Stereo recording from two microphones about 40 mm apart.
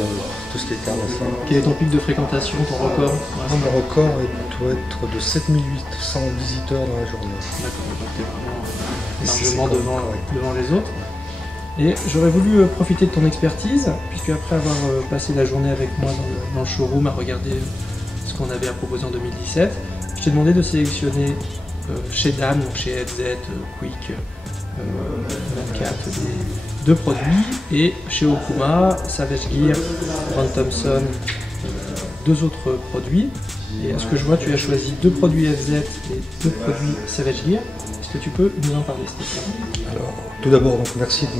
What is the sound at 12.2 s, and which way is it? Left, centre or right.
Speech, left.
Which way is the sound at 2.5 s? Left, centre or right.
Centre.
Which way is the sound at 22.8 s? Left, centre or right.
Left.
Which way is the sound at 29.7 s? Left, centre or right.
Centre.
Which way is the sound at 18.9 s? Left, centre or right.
Left.